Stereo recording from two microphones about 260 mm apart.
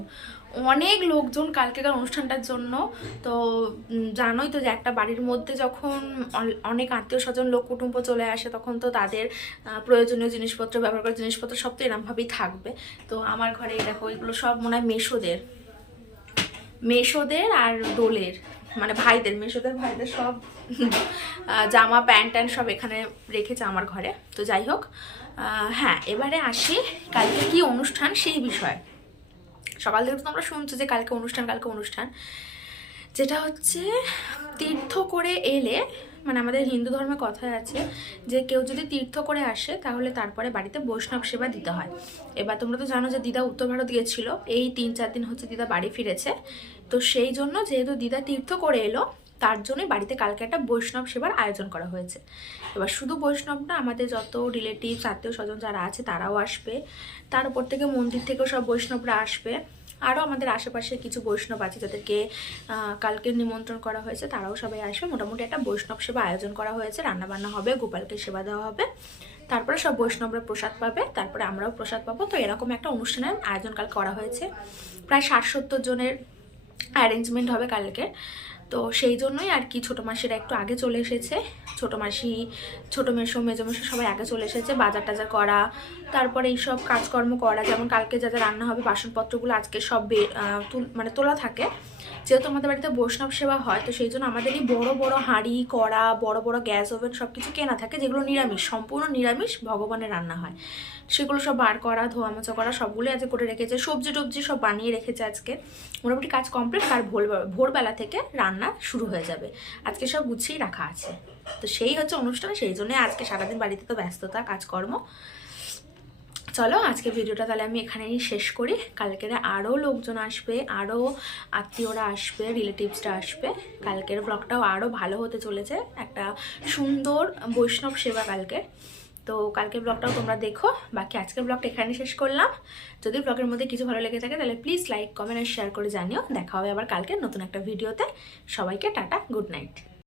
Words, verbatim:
অনেক লোকজন কালকেকার অনুষ্ঠানটার জন্য। তো জানোই তো যে একটা বাড়ির মধ্যে যখন অনেক আত্মীয় স্বজন লোক কুটুম্ব চলে আসে তখন তো তাদের প্রয়োজনীয় জিনিসপত্র ব্যবহার করার জিনিসপত্র সব তো এরমভাবেই থাকবে। তো আমার ঘরে দেখো এগুলো সব মনে হয় মেশোদের মেশোদের আর দোলের মানে ভাইদের মেশোদের ভাইদের সব জামা প্যান্ট ট্যান্ট সব এখানে রেখেছে আমার ঘরে। তো যাই হোক, হ্যাঁ এবারে আসি কালকে কি অনুষ্ঠান সেই বিষয়ে। সকাল থেকে তোমরা শুনছো যে কালকে অনুষ্ঠান কালকে অনুষ্ঠান যেটা হচ্ছে তীর্থ করে এলে, মানে আমাদের হিন্দু ধর্মে কথায় আছে যে কেউ যদি তীর্থ করে আসে তাহলে তারপরে বাড়িতে বৈষ্ণব সেবা দিতে হয়। এবার তোমরা তো জানো যে দিদা উত্তর ভারত গিয়েছিল, এই তিন চার দিন হচ্ছে দিদা বাড়ি ফিরেছে। তো সেই জন্য যেহেতু দিদা তীর্থ করে এলো তার জন্যই বাড়িতে কালকে একটা বৈষ্ণব সেবার আয়োজন করা হয়েছে। এবার শুধু বৈষ্ণব না, আমাদের যত রিলেটিভস আত্মীয় স্বজন যারা আছে তারাও আসবে, তার উপর থেকে মন্দির থেকেও সব বৈষ্ণবরা আসবে, আরও আমাদের আশেপাশে কিছু বৈষ্ণব আছে যাদেরকে কালকে নিমন্ত্রণ করা হয়েছে তারাও সবাই আসবে। মোটামুটি একটা বৈষ্ণব সেবা আয়োজন করা হয়েছে, রান্নাবান্না হবে, গোপালকে সেবা দেওয়া হবে, তারপরে সব বৈষ্ণবরা প্রসাদ পাবে, তারপরে আমরাও প্রসাদ পাবো। তো এরকম একটা অনুষ্ঠানের আয়োজন কাল করা হয়েছে। প্রায় ষাট সত্তর জনের অ্যারেঞ্জমেন্ট হবে কালকে। তো সেই জন্যই আর কি ছোটো মাসিরা একটু আগে চলে এসেছে, ছোটো মাসি ছোটো মেশো মেজো মেশো সবাই আগে চলে এসেছে, বাজার টাজার করা, তারপরে এইসব কাজকর্ম করা। যেমন কালকে যা যা রান্না হবে বাসনপত্রগুলো আজকে সব বে মানে তোলা থাকে। যেহেতু আমাদের বাড়িতে বৈষ্ণব সেবা হয় তো সেই জন্য আমাদের এই বড়ো বড়ো হাঁড়ি কড়া বড় বড় গ্যাস ওভেন সব কিছু কেনা থাকে, যেগুলো নিরামিষ, সম্পূর্ণ নিরামিষ ভগবানের রান্না হয়, সেগুলো সব বার করা ধোয়া মোছা করা সবগুলো আজকে করে রেখেছে। সবজি টবজি সব বানিয়ে রেখেছে আজকে। মোটামুটি কাজ কমপ্লিট, আর ভোর ভোরবেলা থেকে রান্না শুরু হয়ে যাবে। আজকে সব গুছিয়েই রাখা আছে। তো সেই হচ্ছে অনুষ্ঠান, সেই জন্যই আজকে সারাদিন বাড়িতে তো ব্যস্ততা কাজকর্ম। চলো আজকে ভিডিওটা তাহলে আমি এখানেই শেষ করি। কালকের আরও লোকজন আসবে, আরও আত্মীয়রা আসবে, রিলেটিভসরা আসবে। কালকের ব্লগটাও আরও ভালো হতে চলেছে, একটা সুন্দর বৈষ্ণব সেবা কালকে। তো কালকের ব্লগটাও তোমরা দেখো। বাকি আজকের ব্লগটা এখানে শেষ করলাম। যদি ব্লগের মধ্যে কিছু ভালো লেগে থাকে তাহলে please like comment R share করে জানিও। দেখা হবে আবার কালকে নতুন একটা ভিডিওতে। সবাইকে টাটা, গুড নাইট।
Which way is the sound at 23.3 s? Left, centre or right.
Centre.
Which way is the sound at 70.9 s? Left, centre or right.
Centre.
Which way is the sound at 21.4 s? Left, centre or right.
Centre.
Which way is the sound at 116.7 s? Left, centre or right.
Centre.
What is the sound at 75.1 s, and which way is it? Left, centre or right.
Speech, centre.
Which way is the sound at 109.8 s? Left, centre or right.
Centre.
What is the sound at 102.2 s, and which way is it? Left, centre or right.
Speech, centre.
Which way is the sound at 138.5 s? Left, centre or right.
Centre.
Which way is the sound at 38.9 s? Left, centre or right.
Centre.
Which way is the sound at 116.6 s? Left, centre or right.
Centre.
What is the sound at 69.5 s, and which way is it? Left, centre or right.
Speech, centre.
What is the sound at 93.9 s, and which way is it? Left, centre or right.
A woman's voice, centre.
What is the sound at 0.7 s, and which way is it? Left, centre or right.
Speech, centre.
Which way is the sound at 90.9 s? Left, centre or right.
Centre.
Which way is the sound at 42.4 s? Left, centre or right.
Centre.